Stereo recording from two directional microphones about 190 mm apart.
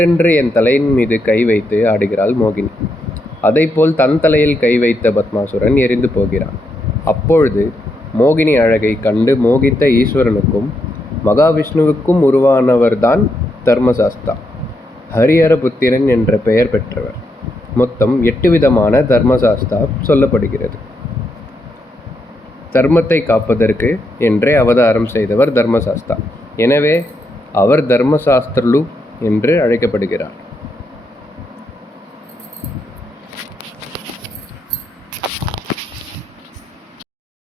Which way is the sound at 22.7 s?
10° left (ahead or behind).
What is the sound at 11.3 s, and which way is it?
Speech, 15° left (ahead or behind).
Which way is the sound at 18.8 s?
15° left (ahead or behind).